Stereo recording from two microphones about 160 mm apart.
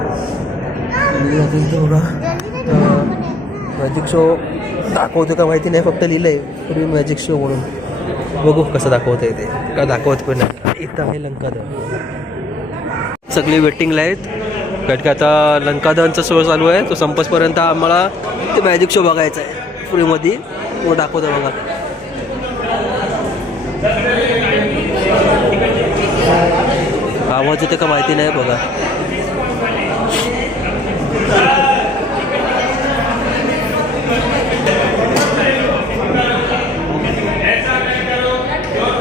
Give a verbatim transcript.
बघा magic show दाखवतो का माहिती नाही, फक्त लिहिलं आहे फ्री मॅजिक शो म्हणून. बघू कसं दाखवतं आहे ते, का दाखवत पण नाही. इथं आहे लंकादहन, सगळी वेटिंगला आहेत कारण की आता लंकादहनचा शो चालू आहे. तो संपसपर्यंत आम्हाला ते मॅजिक शो बघायचा आहे फ्रीमध्ये. तो दाखवतो बघा. आवाज येते का माहिती नाही बघा.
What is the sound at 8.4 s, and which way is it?
A man's voice, 5° left (ahead or behind).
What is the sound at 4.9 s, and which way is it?
A man's voice, 15° left (ahead or behind).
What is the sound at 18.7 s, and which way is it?
A man's voice, 25° left (ahead or behind).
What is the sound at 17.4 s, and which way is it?
Speech, 10° left (ahead or behind).